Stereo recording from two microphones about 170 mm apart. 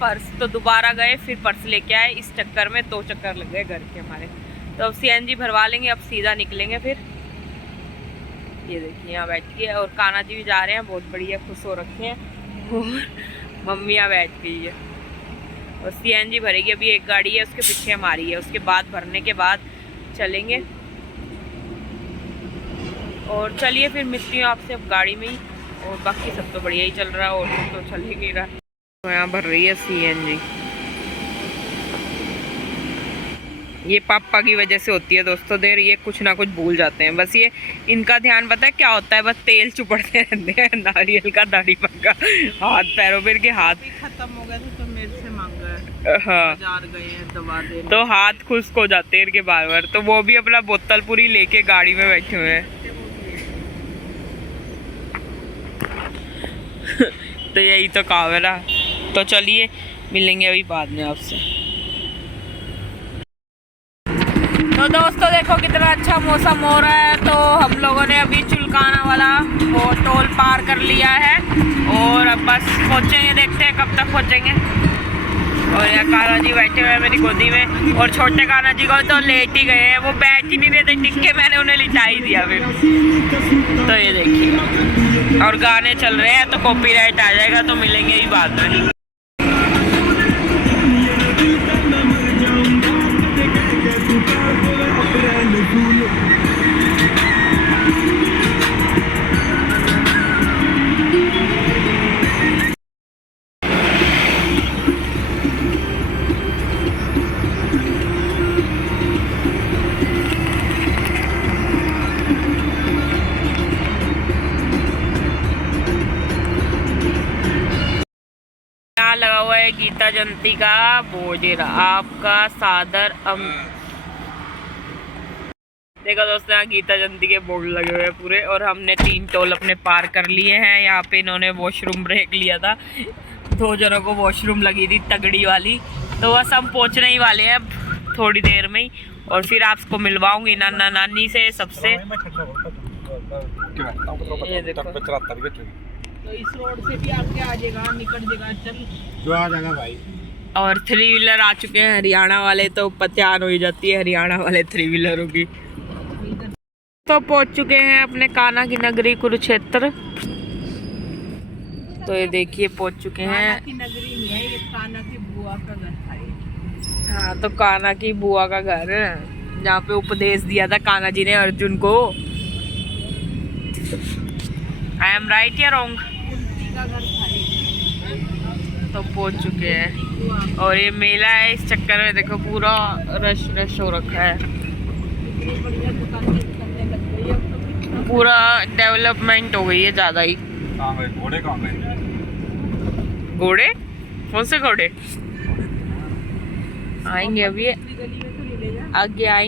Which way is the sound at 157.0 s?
25° right (ahead or behind).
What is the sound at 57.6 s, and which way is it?
Speech, 15° right (ahead or behind).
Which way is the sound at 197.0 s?
10° left (ahead or behind).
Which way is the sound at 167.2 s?
5° left (ahead or behind).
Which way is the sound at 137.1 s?
15° right (ahead or behind).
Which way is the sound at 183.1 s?
50° right (ahead or behind).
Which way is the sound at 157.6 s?
10° right (ahead or behind).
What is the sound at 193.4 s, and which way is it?
Speech, centre (ahead or behind).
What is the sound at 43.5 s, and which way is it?
Speech, 40° left (ahead or behind).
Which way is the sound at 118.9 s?
15° right (ahead or behind).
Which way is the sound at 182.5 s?
10° right (ahead or behind).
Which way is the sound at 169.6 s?
20° right (ahead or behind).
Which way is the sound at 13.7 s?
15° left (ahead or behind).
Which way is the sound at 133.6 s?
45° left (ahead or behind).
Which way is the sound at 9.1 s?
10° left (ahead or behind).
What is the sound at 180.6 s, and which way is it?
Speech, centre (ahead or behind).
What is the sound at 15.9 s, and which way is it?
Speech, 5° left (ahead or behind).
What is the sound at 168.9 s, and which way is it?
Speech, 5° right (ahead or behind).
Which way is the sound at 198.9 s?
25° left (ahead or behind).